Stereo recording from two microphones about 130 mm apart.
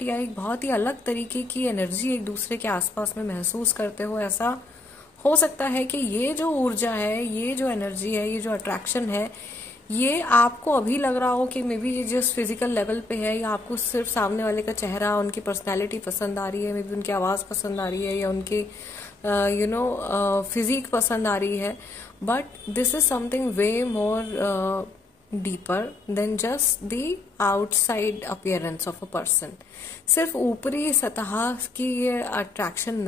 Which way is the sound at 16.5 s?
20° left (ahead or behind).